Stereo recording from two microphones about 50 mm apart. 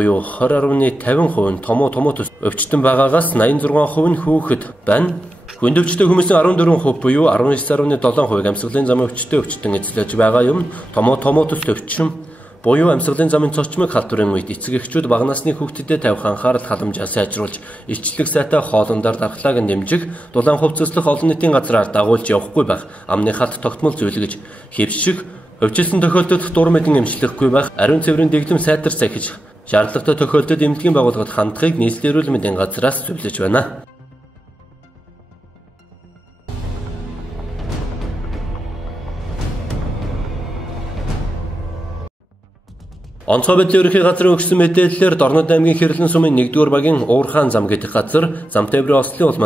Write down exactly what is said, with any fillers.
хоёр гаруй тавин хувь томоо томоот өвчтөн байгаагаас найман зургаан хувь нь хүүхэд байна. Хүндөвчтэй хүмүүсийн арван дөрвөн хувь буюу арван девять гаруй долоон хувь амьсгалын замын өвчтөй өвчтөн эзлэж байгаа юм. Томоо томоотос өвчин буюу амьсгалын замын цочмог халдварын үед эцэг эхчүүд бага насны хүүхдэд тавих анхаарал халамжаа сайжруулж, илчлэг сайтай хоолндоор дархлааг нь дэмжих, дулаан хувцаслах олон нийтийн газраар дагуулж явахгүй байх, амны хат тогтмол зөвлөгөж, хэвших, өвчлсөн тохиолдолд дур мэдэн эмчлэхгүй байх, ариун цэврийн дэглэм сайтар сахиж, шаардлагатай тохиолдолд эмнэлгийн байгууллагад хандахыг нийслэлийн эрүүл мэндийн газраас зөвлөж байна. Онцгой байдлын ерөнхий газрын өгсөн мэдээллээр Дорнод аймгийн Хэрлэн сумын нэгдүгээр багийн Уурхаан зам гэдэг газар зам тээврийн ослын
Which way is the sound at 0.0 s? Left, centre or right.
Left.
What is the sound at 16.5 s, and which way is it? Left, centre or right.
A man's voice, left.